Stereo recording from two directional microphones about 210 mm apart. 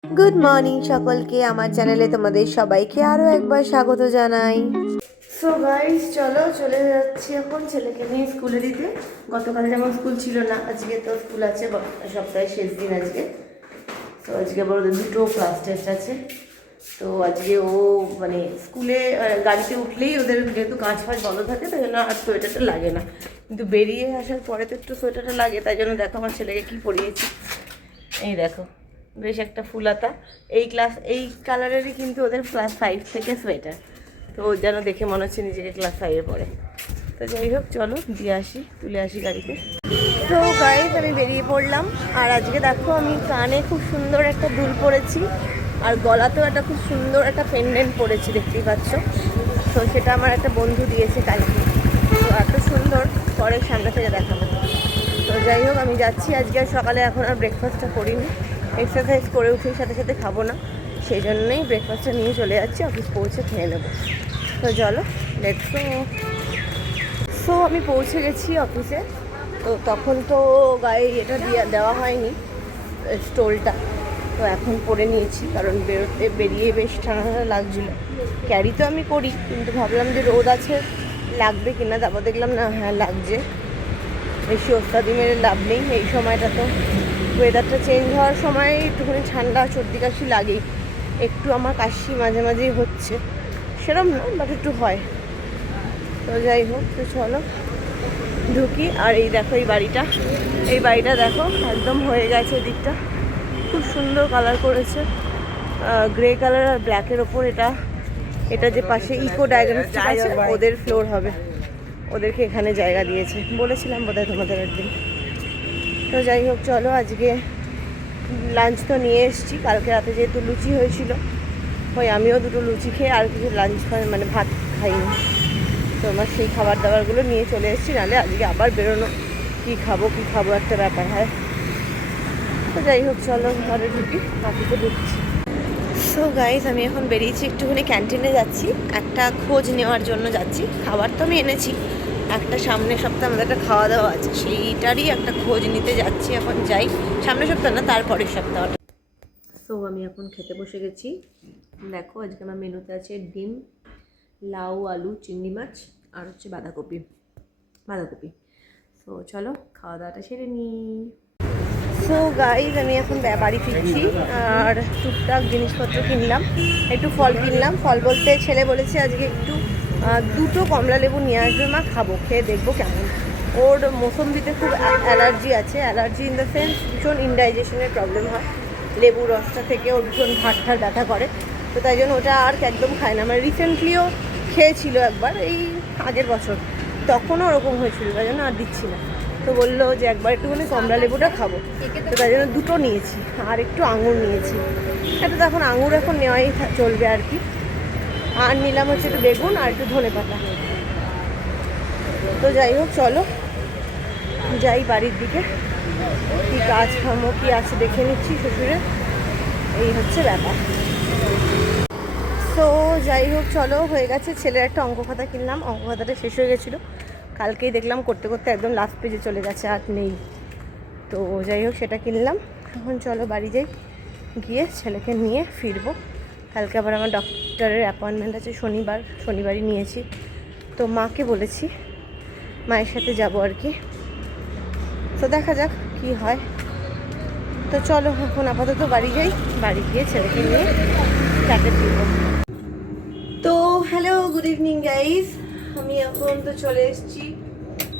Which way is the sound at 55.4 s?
15° right (ahead or behind).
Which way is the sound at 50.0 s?
10° right (ahead or behind).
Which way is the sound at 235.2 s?
15° right (ahead or behind).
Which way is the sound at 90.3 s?
15° right (ahead or behind).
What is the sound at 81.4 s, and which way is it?
A woman's voice, 10° right (ahead or behind).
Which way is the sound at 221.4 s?
10° right (ahead or behind).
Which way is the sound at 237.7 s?
15° right (ahead or behind).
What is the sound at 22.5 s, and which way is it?
A woman's voice, 10° right (ahead or behind).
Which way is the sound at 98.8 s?
10° right (ahead or behind).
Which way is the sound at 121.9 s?
15° right (ahead or behind).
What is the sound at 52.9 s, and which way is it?
Speech, 15° right (ahead or behind).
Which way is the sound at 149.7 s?
10° left (ahead or behind).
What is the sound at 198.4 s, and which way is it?
Speech, 15° right (ahead or behind).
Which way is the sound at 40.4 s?
15° right (ahead or behind).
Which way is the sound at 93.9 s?
10° right (ahead or behind).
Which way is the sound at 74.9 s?
15° right (ahead or behind).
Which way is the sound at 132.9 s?
10° right (ahead or behind).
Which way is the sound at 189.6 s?
15° right (ahead or behind).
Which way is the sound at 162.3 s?
15° right (ahead or behind).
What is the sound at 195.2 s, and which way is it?
Speech, 10° right (ahead or behind).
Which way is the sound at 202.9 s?
15° right (ahead or behind).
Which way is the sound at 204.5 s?
10° right (ahead or behind).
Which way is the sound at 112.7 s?
10° right (ahead or behind).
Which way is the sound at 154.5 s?
15° right (ahead or behind).